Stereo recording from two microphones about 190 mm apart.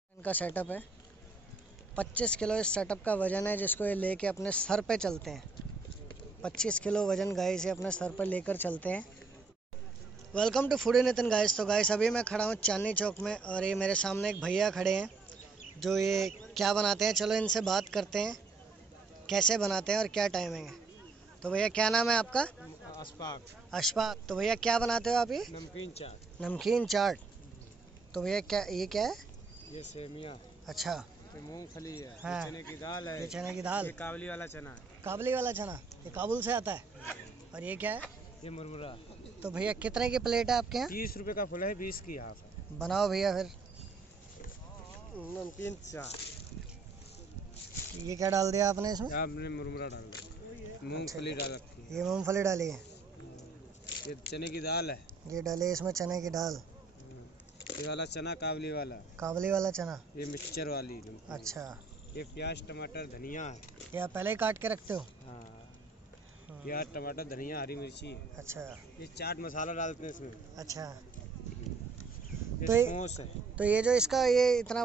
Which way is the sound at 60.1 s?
55° left (ahead or behind).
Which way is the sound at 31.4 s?
15° left (ahead or behind).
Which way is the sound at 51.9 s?
5° right (ahead or behind).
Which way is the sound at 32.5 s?
15° left (ahead or behind).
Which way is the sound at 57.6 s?
65° left (ahead or behind).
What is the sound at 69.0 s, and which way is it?
A man's voice, 60° left (ahead or behind).